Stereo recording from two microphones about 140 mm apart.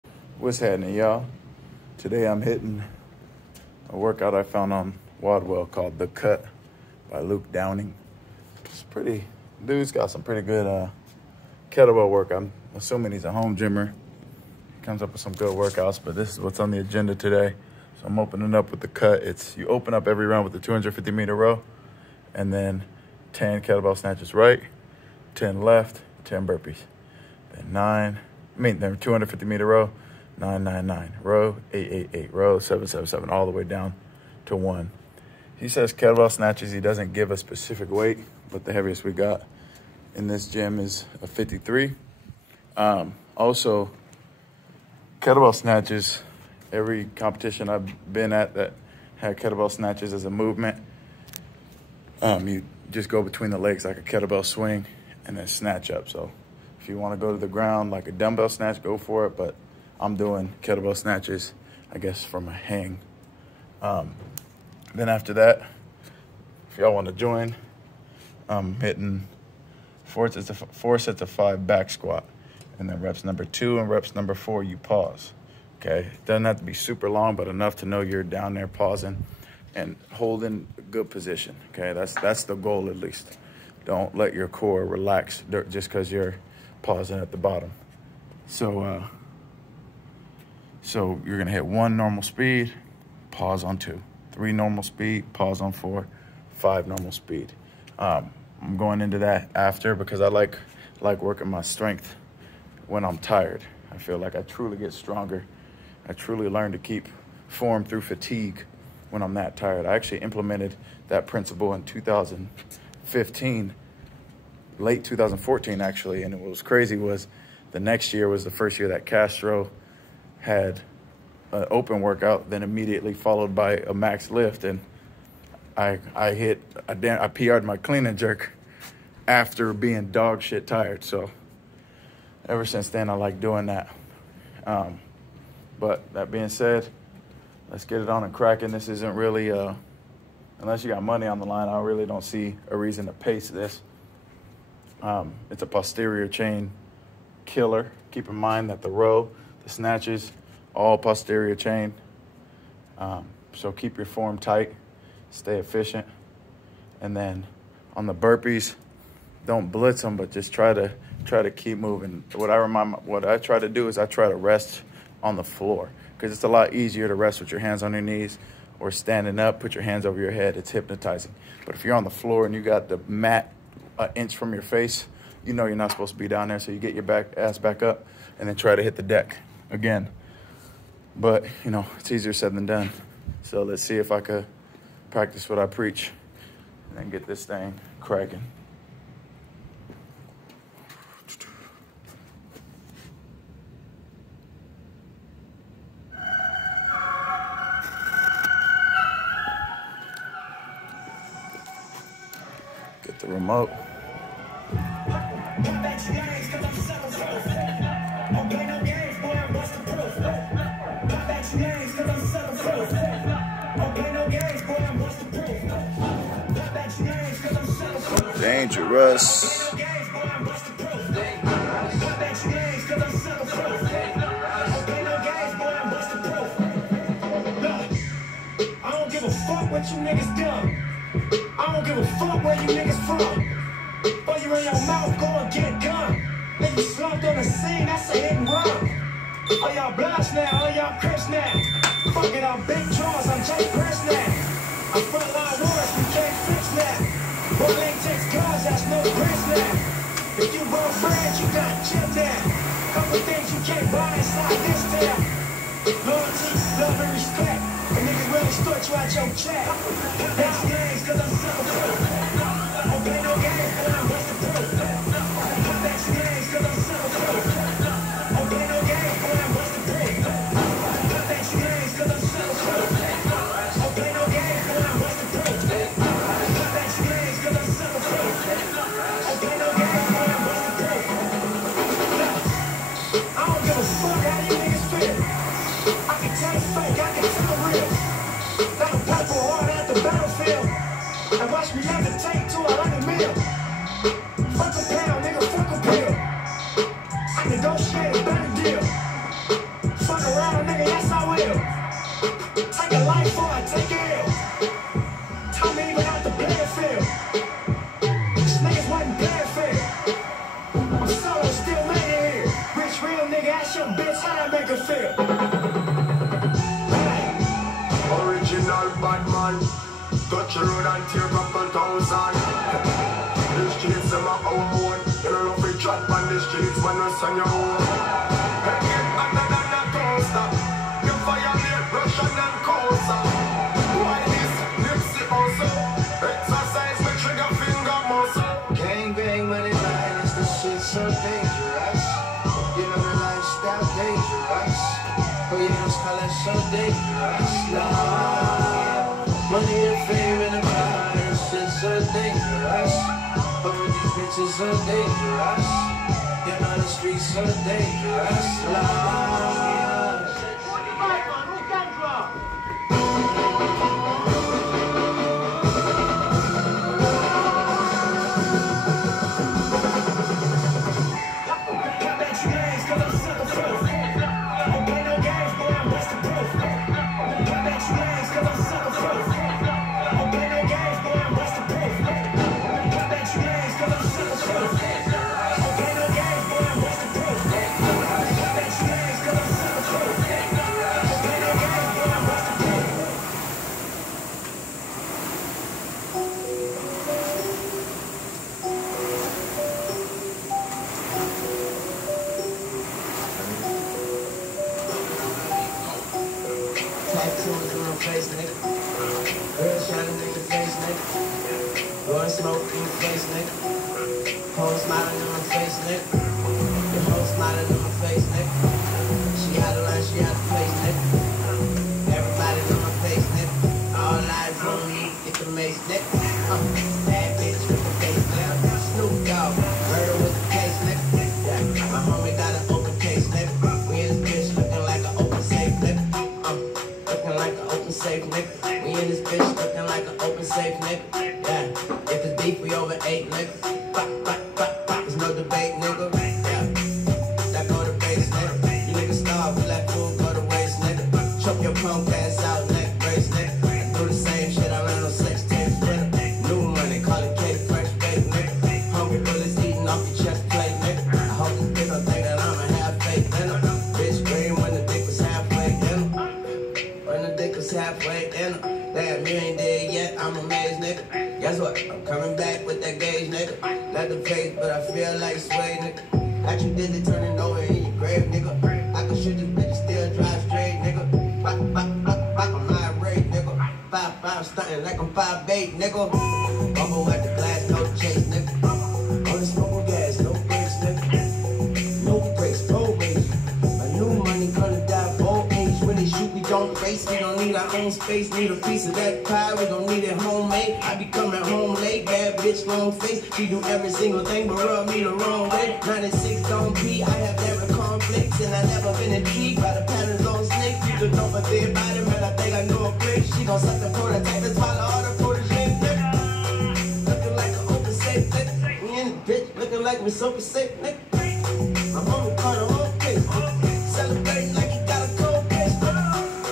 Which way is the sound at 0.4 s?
15° right (ahead or behind).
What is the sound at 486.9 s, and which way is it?
Music, 5° right (ahead or behind).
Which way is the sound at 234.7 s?
5° right (ahead or behind).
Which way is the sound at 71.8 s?
15° right (ahead or behind).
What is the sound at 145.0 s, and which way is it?
Speech, 10° right (ahead or behind).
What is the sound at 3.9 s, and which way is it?
Speech, 15° right (ahead or behind).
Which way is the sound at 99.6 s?
30° right (ahead or behind).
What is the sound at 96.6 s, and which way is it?
Speech, 20° right (ahead or behind).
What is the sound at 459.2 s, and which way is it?
Music, 5° right (ahead or behind).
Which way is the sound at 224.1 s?
5° right (ahead or behind).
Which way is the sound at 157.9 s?
15° right (ahead or behind).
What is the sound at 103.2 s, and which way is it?
Speech, 10° right (ahead or behind).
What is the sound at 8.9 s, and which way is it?
Speech, 10° right (ahead or behind).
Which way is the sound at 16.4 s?
10° right (ahead or behind).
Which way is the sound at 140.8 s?
5° right (ahead or behind).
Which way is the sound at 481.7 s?
5° right (ahead or behind).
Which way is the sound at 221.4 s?
5° right (ahead or behind).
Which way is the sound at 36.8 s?
20° right (ahead or behind).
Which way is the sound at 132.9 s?
10° right (ahead or behind).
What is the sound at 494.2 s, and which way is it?
Music, 5° right (ahead or behind).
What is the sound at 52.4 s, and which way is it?
Speech, 15° right (ahead or behind).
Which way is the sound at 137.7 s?
5° right (ahead or behind).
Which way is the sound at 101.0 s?
20° right (ahead or behind).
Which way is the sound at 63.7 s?
5° right (ahead or behind).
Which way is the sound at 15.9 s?
30° right (ahead or behind).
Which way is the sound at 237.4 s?
5° right (ahead or behind).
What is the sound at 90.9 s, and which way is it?
Speech, 10° right (ahead or behind).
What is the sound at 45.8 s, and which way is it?
Speech, 15° right (ahead or behind).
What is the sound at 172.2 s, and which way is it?
Speech, 5° right (ahead or behind).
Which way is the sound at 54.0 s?
25° right (ahead or behind).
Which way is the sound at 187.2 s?
5° right (ahead or behind).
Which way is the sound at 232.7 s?
5° right (ahead or behind).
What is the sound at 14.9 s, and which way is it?
Speech, 5° right (ahead or behind).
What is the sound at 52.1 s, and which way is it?
Speech, 40° right (ahead or behind).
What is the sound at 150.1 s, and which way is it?
Speech, 15° right (ahead or behind).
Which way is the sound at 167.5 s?
20° right (ahead or behind).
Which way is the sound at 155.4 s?
25° right (ahead or behind).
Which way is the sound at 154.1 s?
5° right (ahead or behind).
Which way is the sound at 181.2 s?
15° right (ahead or behind).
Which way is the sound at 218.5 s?
65° right (ahead or behind).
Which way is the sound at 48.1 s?
15° right (ahead or behind).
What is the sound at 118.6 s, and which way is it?
Speech, 15° right (ahead or behind).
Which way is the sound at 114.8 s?
20° right (ahead or behind).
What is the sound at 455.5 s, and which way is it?
Music, 5° right (ahead or behind).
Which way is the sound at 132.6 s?
25° right (ahead or behind).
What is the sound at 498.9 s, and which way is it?
Music, 5° right (ahead or behind).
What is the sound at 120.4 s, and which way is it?
Speech, 20° right (ahead or behind).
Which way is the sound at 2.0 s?
20° right (ahead or behind).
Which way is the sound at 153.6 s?
20° right (ahead or behind).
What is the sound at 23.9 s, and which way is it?
Speech, 10° right (ahead or behind).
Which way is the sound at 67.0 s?
15° right (ahead or behind).